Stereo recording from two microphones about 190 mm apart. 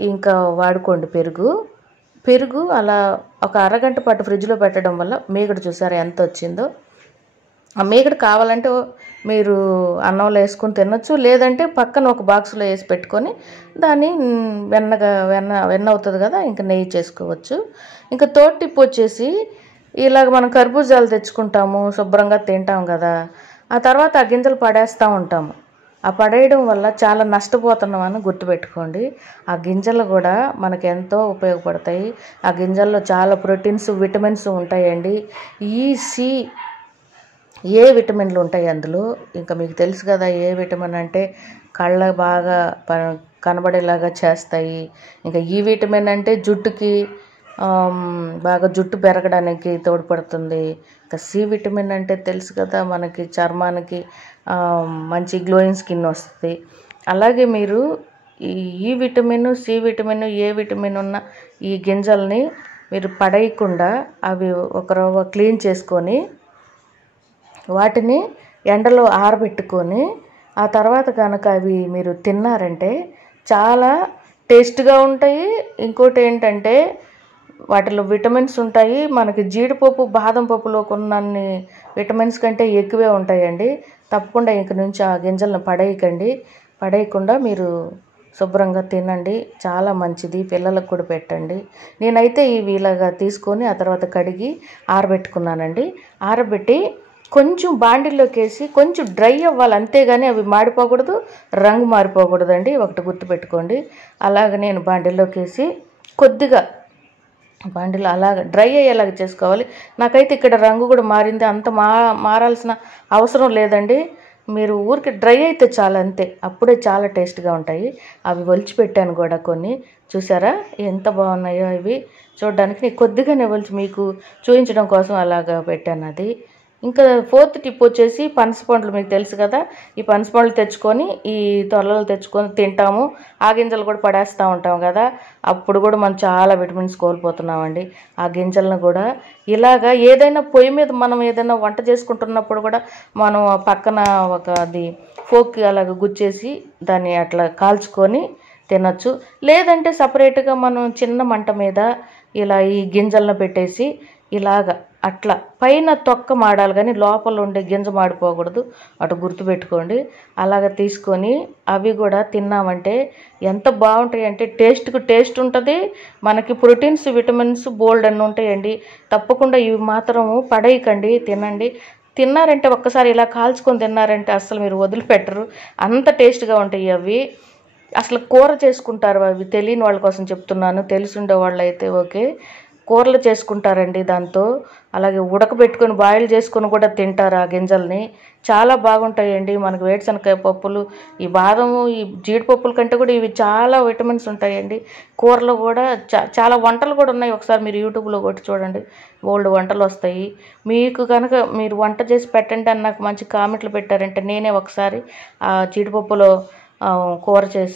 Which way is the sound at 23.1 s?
15° right (ahead or behind).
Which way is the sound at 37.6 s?
20° right (ahead or behind).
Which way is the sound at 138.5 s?
10° right (ahead or behind).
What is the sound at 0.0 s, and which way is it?
Speech, 15° right (ahead or behind).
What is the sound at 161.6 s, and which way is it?
A woman's voice, 5° right (ahead or behind).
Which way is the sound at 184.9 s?
Centre (ahead or behind).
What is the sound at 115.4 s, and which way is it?
A woman's voice, 15° right (ahead or behind).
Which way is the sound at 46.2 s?
20° right (ahead or behind).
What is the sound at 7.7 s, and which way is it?
A woman's voice, 15° right (ahead or behind).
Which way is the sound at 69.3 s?
15° right (ahead or behind).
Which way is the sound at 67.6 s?
20° right (ahead or behind).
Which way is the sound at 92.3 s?
15° right (ahead or behind).